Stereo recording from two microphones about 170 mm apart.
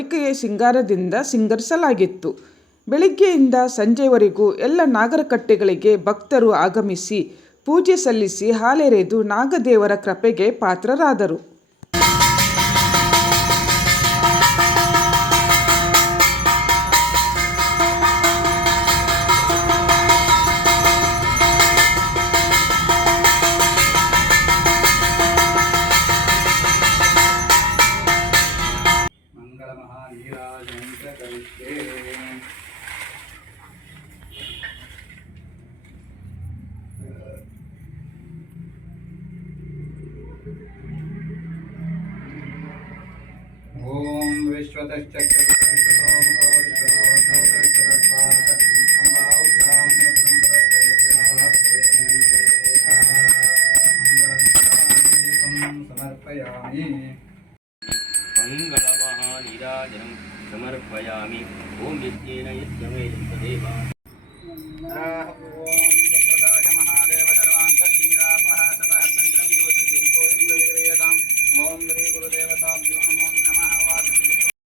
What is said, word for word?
ಆಕೆಯ ಸಿಂಗಾರದಿಂದ ಸಿಂಗರಿಸಲಾಗಿತ್ತು. ಬೆಳಿಗ್ಗೆಯಿಂದ ಸಂಜೆವರೆಗೂ ಎಲ್ಲ ನಾಗರಕಟ್ಟೆಗಳಿಗೆ ಭಕ್ತರು ಆಗಮಿಸಿ ಪೂಜೆ ಸಲ್ಲಿಸಿ ಹಾಲೆರೆದು ನಾಗದೇವರ ಕೃಪೆಗೆ ಪಾತ್ರರಾದರು. ओम समर्पयामि मंगलमहानीराजनं समर्पयामि ओम यज्ञेन यज्ञमे देवा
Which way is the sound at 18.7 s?
30° right (ahead or behind).